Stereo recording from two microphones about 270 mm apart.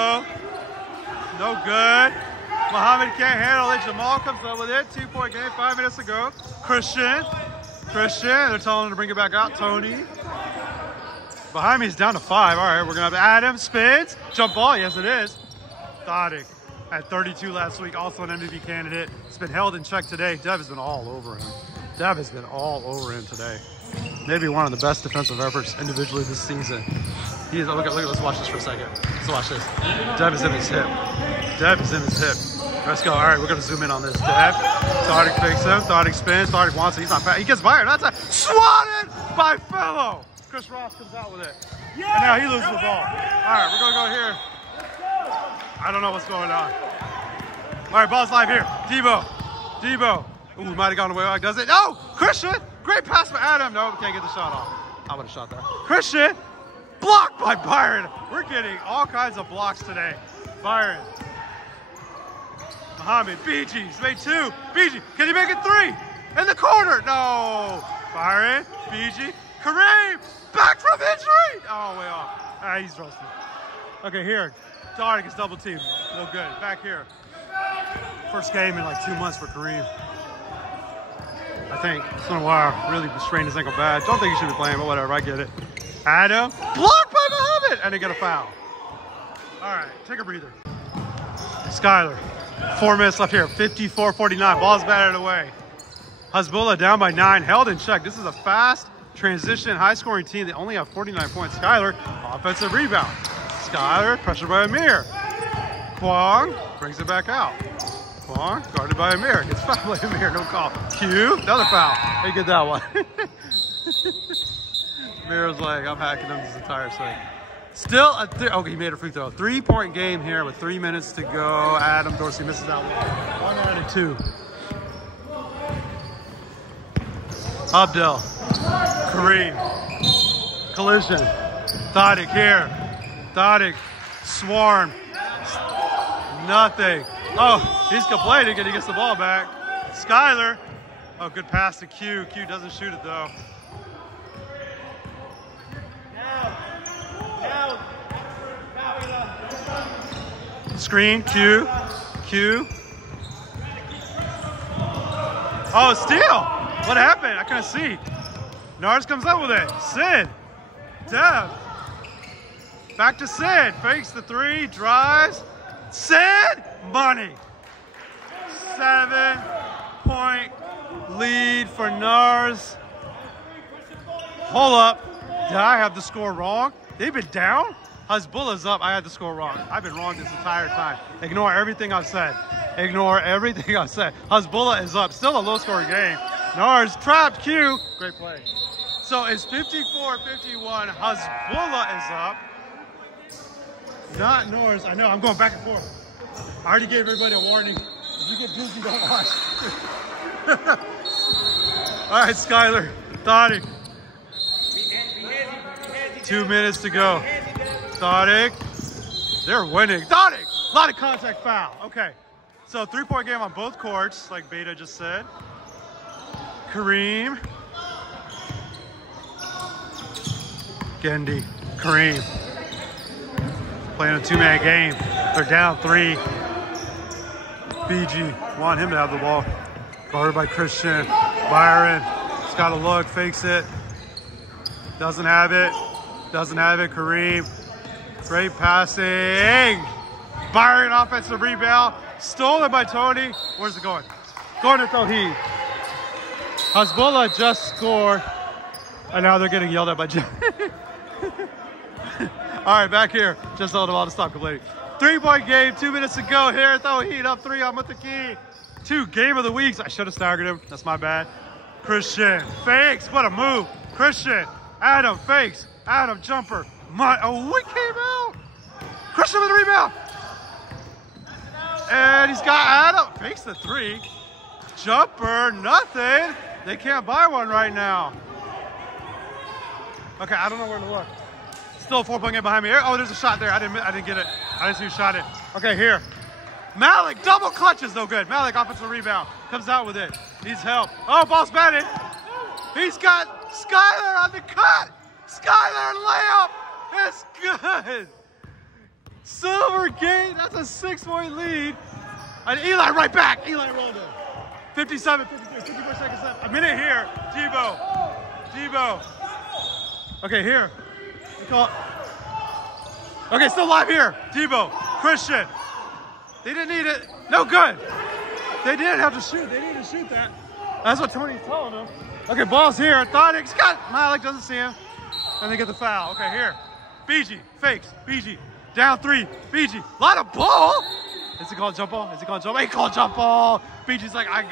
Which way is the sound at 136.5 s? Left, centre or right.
Centre.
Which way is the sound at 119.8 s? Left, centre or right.
Centre.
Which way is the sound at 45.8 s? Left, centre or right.
Centre.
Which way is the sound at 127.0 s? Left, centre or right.
Right.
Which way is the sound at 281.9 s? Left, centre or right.
Centre.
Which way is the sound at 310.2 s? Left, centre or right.
Centre.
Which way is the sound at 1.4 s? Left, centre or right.
Centre.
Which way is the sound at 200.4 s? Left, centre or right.
Centre.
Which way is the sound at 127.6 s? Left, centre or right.
Centre.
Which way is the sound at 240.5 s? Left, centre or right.
Centre.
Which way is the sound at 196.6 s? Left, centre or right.
Centre.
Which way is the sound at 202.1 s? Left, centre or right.
Centre.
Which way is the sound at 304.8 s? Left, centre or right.
Centre.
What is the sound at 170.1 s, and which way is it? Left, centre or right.
Basketball bounce, centre.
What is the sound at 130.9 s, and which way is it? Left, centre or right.
Speech, centre.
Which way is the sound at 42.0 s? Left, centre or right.
Centre.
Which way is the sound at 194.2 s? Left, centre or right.
Centre.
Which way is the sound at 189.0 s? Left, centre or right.
Centre.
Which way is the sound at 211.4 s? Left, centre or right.
Centre.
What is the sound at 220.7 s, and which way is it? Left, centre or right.
Basketball bounce, centre.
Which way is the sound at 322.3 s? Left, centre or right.
Centre.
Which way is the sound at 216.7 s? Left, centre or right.
Centre.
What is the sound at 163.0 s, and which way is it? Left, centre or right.
A man's voice, centre.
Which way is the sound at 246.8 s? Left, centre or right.
Centre.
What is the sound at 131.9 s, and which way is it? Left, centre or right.
A man's voice, centre.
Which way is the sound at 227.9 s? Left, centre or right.
Centre.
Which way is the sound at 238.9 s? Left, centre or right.
Centre.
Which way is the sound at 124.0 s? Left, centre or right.
Centre.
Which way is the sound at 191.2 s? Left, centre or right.
Centre.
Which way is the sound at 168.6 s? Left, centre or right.
Centre.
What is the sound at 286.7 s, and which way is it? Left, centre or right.
Speech, centre.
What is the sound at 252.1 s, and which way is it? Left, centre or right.
Speech, centre.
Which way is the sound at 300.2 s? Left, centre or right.
Centre.